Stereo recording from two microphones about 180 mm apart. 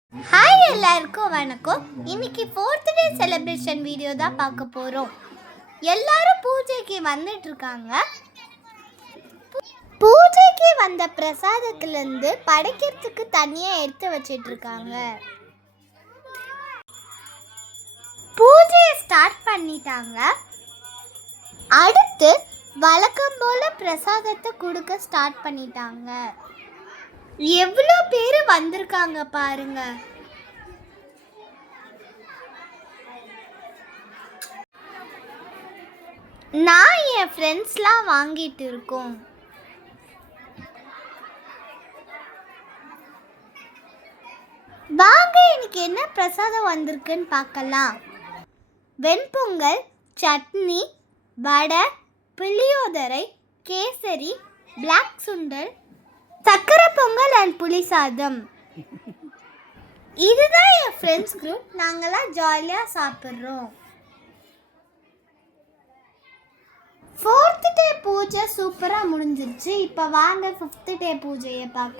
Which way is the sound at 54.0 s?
10° left (ahead or behind).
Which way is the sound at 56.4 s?
5° right (ahead or behind).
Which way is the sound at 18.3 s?
10° right (ahead or behind).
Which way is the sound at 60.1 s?
10° left (ahead or behind).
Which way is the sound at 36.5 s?
5° right (ahead or behind).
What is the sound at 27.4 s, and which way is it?
A woman's voice, 5° right (ahead or behind).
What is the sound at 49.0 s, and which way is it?
A child's voice, 10° left (ahead or behind).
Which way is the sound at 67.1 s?
15° left (ahead or behind).